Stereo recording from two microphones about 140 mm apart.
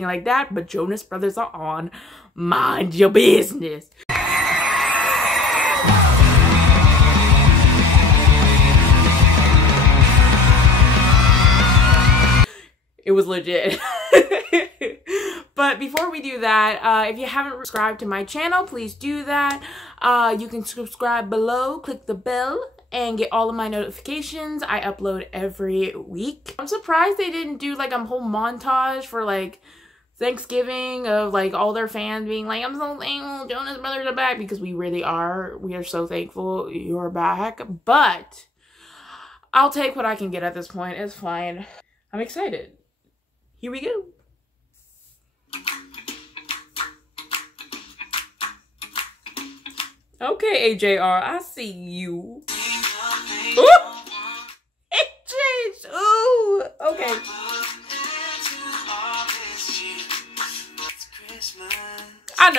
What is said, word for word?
like that, but Jonas Brothers are on. Mind your business. It was legit. But before we do that, uh, if you haven't subscribed to my channel, please do that. Uh, you can subscribe below, click the bell, and get all of my notifications. I upload every week. I'm surprised they didn't do like a whole montage for like Thanksgiving of like all their fans being like, I'm so thankful Jonas Brothers are back, because we really are. We are so thankful you're back. But I'll take what I can get at this point. It's fine. I'm excited. Here we go. Okay, A J R, I see you. Ooh! It changed. Ooh! Okay. I know.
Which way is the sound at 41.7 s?
5° left (ahead or behind).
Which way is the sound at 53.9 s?
40° left (ahead or behind).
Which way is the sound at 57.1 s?
40° left (ahead or behind).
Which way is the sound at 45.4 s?
40° left (ahead or behind).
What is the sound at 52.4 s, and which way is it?
Music, 40° left (ahead or behind).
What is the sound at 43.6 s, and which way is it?
Speech, centre (ahead or behind).